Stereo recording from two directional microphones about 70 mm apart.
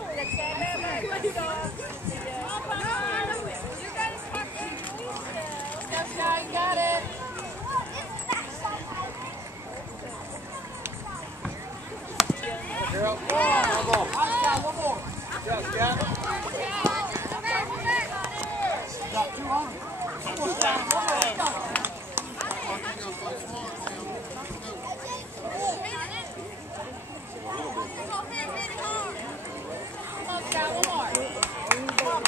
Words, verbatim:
Got it. Girl, come on, one more. One more. Just got it. Got two on. One more.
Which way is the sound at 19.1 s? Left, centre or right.
Right.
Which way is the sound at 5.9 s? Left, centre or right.
Right.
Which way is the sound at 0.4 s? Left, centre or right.
Left.